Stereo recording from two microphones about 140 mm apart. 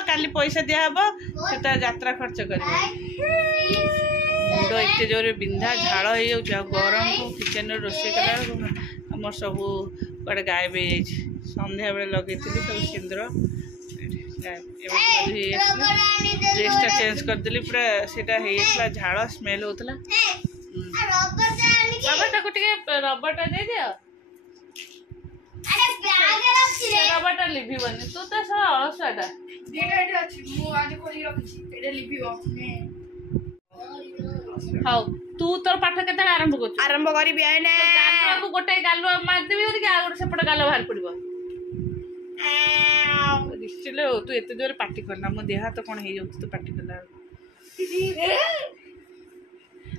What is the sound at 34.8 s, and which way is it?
A woman's voice, 5° right (ahead or behind).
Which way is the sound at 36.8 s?
20° right (ahead or behind).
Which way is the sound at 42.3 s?
50° right (ahead or behind).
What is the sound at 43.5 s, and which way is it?
Speech, centre (ahead or behind).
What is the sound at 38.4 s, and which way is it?
Speech, centre (ahead or behind).